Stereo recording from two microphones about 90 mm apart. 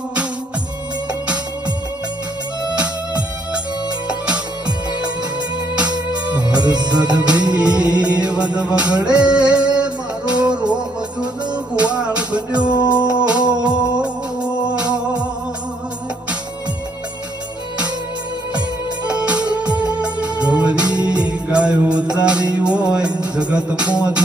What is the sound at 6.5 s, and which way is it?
Music, 50° right (ahead or behind).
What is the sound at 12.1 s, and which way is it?
Music, 15° right (ahead or behind).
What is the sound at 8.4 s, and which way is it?
Music, 15° right (ahead or behind).